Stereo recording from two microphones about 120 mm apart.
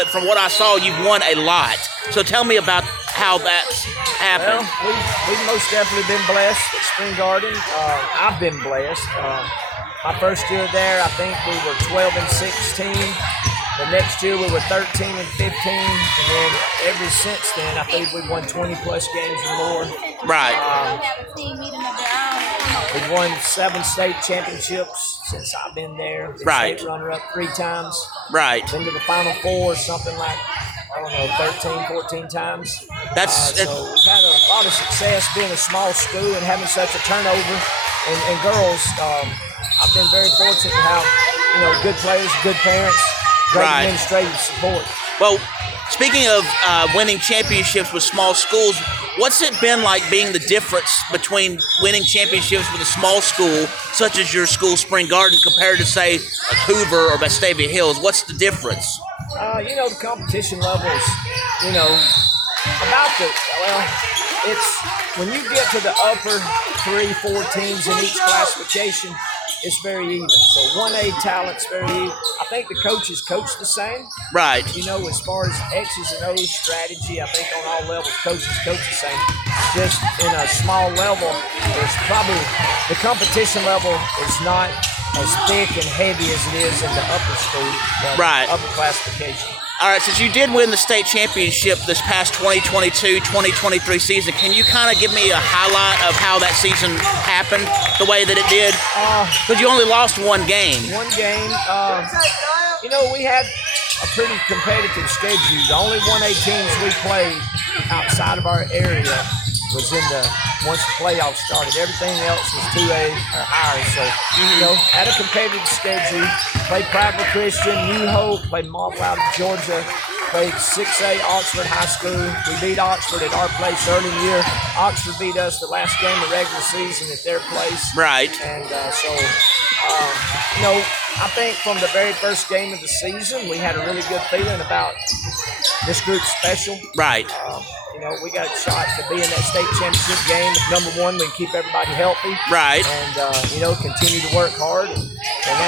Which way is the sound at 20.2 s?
Centre (ahead or behind).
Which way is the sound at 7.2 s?
15° left (ahead or behind).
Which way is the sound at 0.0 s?
Centre (ahead or behind).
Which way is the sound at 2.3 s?
10° left (ahead or behind).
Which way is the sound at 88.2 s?
5° left (ahead or behind).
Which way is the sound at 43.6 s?
Centre (ahead or behind).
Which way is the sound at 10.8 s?
15° left (ahead or behind).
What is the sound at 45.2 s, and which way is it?
Speech, 5° left (ahead or behind).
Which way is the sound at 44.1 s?
20° left (ahead or behind).